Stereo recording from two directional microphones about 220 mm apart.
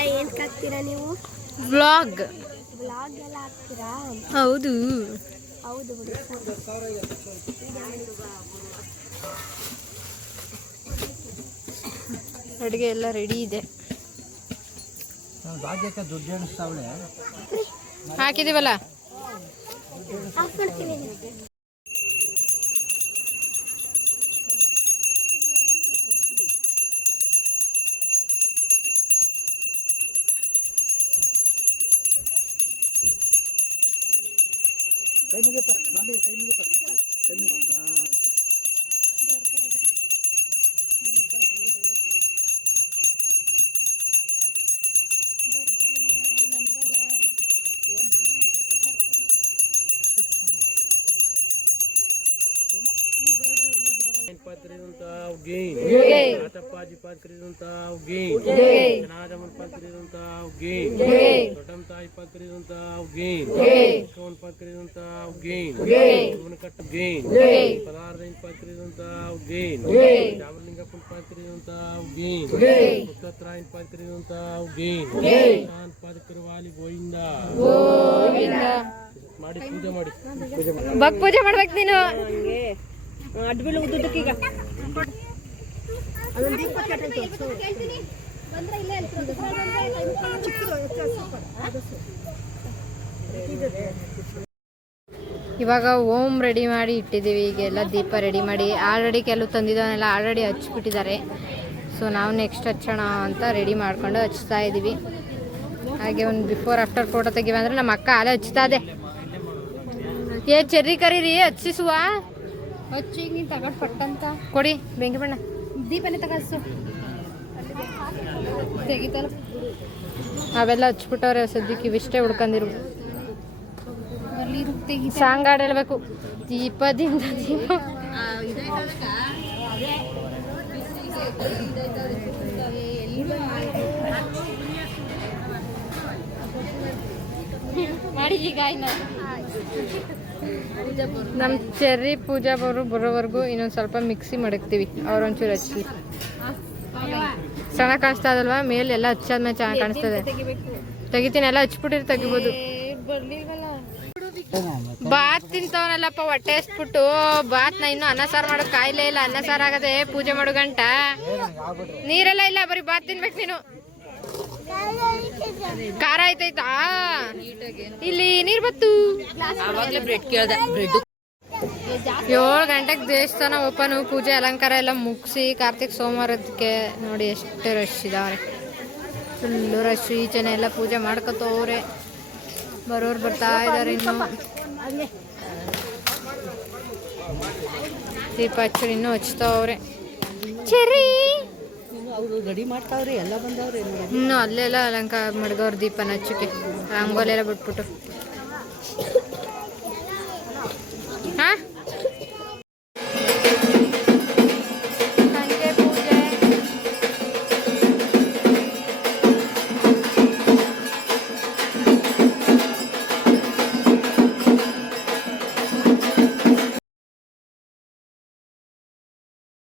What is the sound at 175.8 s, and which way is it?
A woman's voice, centre (ahead or behind).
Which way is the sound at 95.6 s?
Centre (ahead or behind).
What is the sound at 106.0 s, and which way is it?
Speech, centre (ahead or behind).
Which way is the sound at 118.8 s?
25° left (ahead or behind).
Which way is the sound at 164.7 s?
10° right (ahead or behind).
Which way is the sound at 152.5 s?
35° left (ahead or behind).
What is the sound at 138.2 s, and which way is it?
A woman's voice, 30° left (ahead or behind).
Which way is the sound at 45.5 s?
10° left (ahead or behind).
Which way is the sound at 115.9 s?
30° left (ahead or behind).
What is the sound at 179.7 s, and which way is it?
Speech, 10° left (ahead or behind).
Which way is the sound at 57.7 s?
10° left (ahead or behind).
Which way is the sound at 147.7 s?
Centre (ahead or behind).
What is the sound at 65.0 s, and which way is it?
Cricket, 5° left (ahead or behind).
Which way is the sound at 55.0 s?
Centre (ahead or behind).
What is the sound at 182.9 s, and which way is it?
Speech, 10° left (ahead or behind).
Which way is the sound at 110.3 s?
Centre (ahead or behind).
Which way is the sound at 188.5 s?
Centre (ahead or behind).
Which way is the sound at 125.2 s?
5° left (ahead or behind).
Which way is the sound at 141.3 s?
10° right (ahead or behind).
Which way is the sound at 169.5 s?
35° right (ahead or behind).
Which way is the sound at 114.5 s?
Centre (ahead or behind).